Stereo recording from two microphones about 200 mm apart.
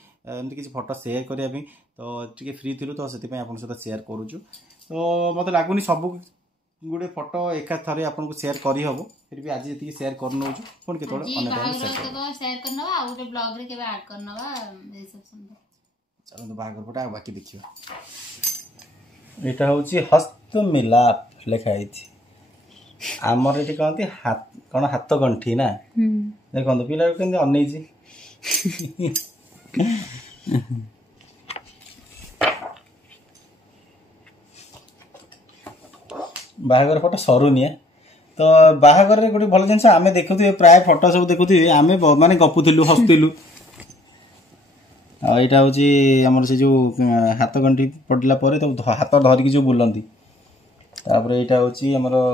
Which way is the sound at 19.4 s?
10° left (ahead or behind).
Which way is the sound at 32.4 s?
10° right (ahead or behind).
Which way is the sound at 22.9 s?
5° left (ahead or behind).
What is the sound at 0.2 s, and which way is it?
Speech, 15° right (ahead or behind).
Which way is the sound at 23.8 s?
Centre (ahead or behind).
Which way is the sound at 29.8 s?
30° left (ahead or behind).